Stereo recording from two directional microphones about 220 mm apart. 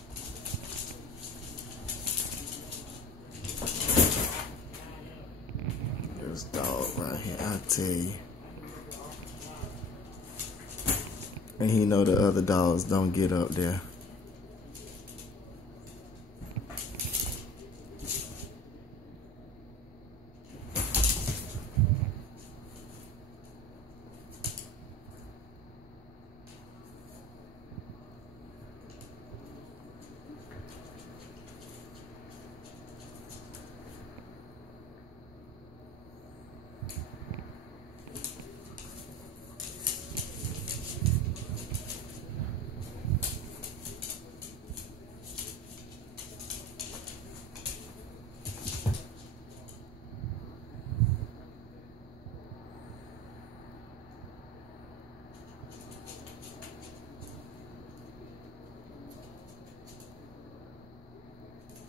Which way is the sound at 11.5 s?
15° left (ahead or behind).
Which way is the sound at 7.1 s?
15° left (ahead or behind).